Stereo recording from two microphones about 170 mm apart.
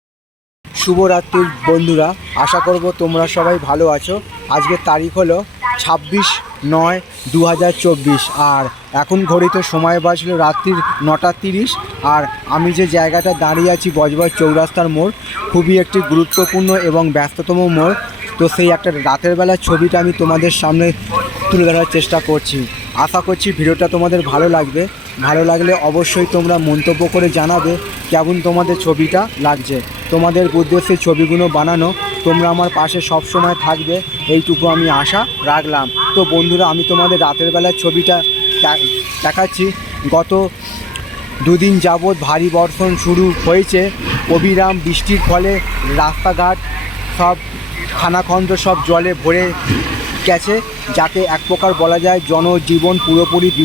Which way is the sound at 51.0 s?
25° left (ahead or behind).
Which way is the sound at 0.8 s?
35° left (ahead or behind).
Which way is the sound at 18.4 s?
35° left (ahead or behind).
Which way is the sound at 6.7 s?
15° left (ahead or behind).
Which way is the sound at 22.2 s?
20° left (ahead or behind).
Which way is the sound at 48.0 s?
25° left (ahead or behind).